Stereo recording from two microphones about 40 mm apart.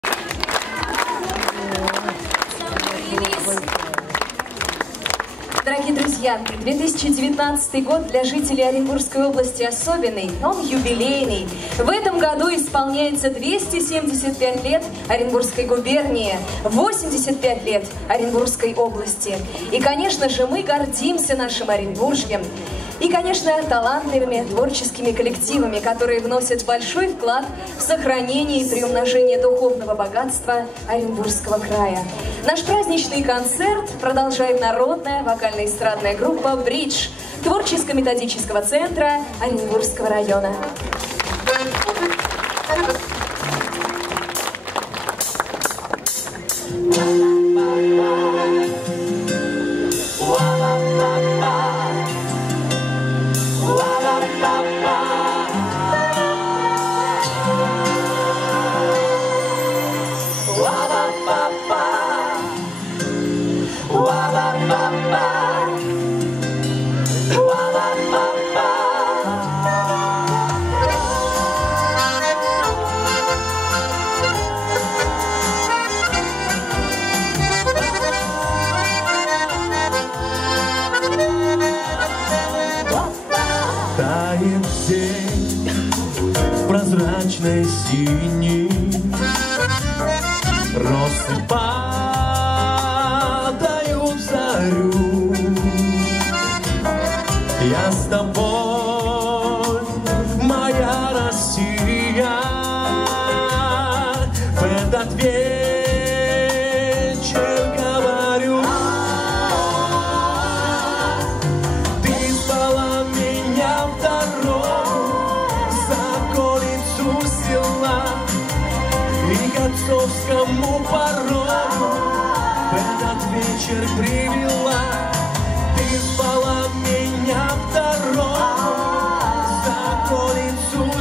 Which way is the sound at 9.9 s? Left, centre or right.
Centre.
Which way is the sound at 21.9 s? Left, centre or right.
Left.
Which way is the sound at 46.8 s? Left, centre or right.
Left.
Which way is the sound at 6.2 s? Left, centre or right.
Centre.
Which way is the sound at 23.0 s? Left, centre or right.
Centre.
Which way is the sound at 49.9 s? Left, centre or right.
Centre.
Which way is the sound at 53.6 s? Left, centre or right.
Centre.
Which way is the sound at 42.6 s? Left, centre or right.
Left.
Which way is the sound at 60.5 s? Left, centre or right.
Left.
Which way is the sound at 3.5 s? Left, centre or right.
Left.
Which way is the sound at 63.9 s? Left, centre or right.
Centre.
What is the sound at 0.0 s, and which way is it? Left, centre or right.
Music, left.